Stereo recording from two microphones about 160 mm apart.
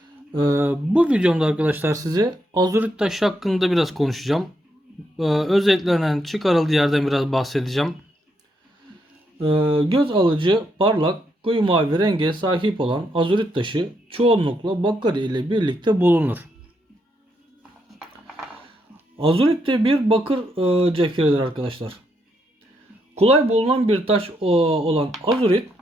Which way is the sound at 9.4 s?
30° right (ahead or behind).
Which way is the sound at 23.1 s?
40° right (ahead or behind).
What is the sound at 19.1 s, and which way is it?
Speech, 35° right (ahead or behind).